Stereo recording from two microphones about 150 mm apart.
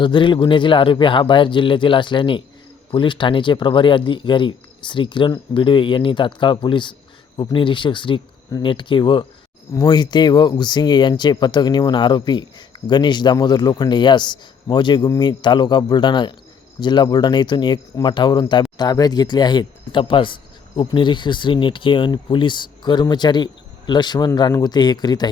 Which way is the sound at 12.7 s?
30° left (ahead or behind).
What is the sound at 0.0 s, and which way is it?
Speech, 35° left (ahead or behind).